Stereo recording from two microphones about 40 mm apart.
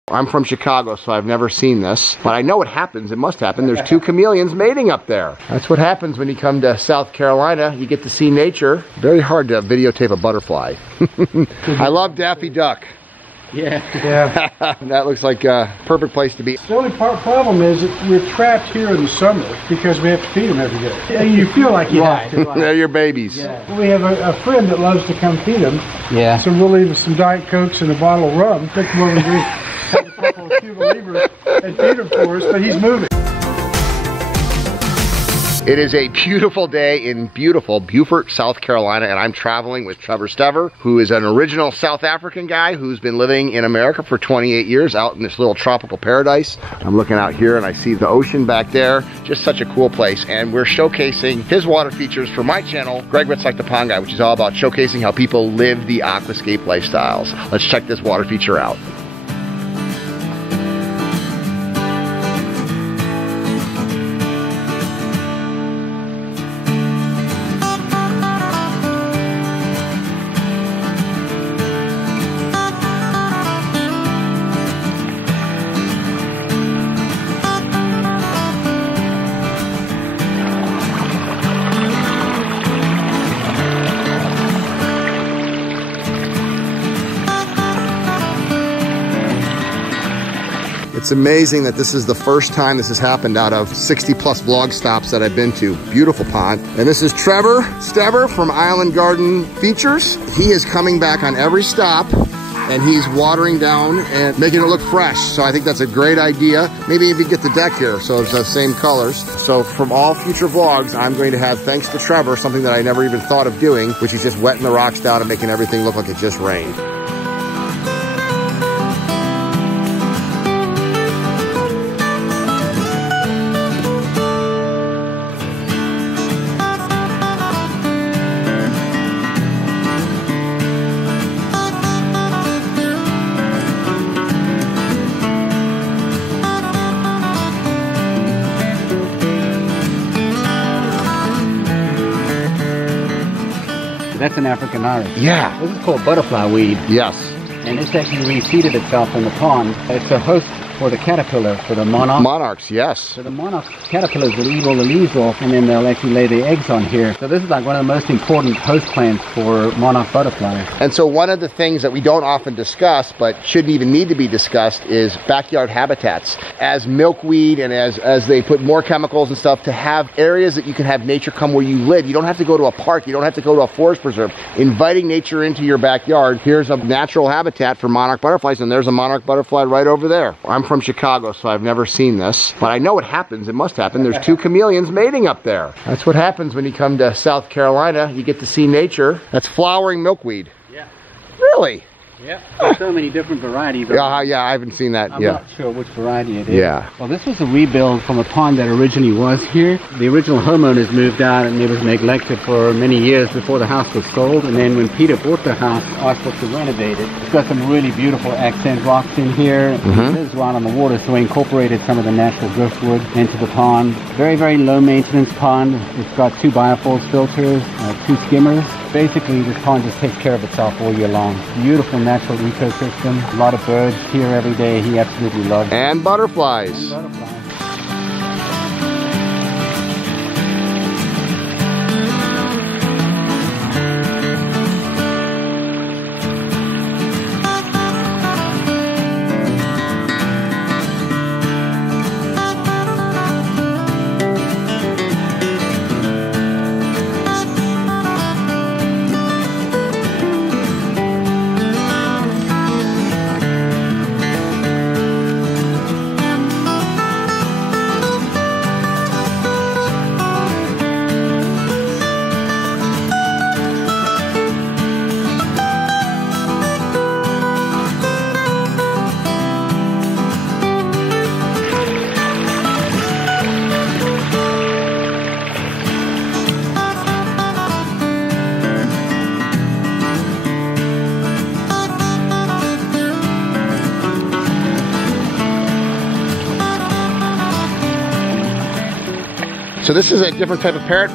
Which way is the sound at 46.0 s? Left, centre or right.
Centre.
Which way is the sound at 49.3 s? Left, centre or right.
Right.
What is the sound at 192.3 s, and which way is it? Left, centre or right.
Speech, right.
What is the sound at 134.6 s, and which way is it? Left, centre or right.
Music, centre.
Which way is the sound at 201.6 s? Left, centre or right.
Right.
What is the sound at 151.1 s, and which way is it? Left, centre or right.
Speech, right.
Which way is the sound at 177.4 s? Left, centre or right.
Centre.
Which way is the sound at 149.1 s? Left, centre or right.
Centre.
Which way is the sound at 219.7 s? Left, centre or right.
Centre.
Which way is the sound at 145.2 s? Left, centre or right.
Right.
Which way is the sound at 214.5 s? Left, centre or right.
Right.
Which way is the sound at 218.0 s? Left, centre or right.
Right.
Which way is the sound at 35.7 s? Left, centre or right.
Right.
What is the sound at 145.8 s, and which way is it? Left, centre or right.
Speech, centre.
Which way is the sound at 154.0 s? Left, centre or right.
Right.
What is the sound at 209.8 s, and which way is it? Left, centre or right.
Speech, right.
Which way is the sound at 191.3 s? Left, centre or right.
Right.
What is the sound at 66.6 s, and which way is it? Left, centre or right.
Music, centre.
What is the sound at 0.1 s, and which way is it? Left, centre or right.
Speech, right.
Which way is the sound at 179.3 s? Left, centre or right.
Right.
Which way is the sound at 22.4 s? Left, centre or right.
Right.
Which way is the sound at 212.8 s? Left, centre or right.
Centre.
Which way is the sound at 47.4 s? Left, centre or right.
Centre.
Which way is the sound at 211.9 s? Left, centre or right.
Right.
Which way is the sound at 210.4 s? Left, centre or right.
Centre.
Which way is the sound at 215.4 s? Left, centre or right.
Centre.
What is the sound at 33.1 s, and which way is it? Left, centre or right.
Music, centre.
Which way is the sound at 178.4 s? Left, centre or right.
Right.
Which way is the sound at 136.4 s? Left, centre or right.
Centre.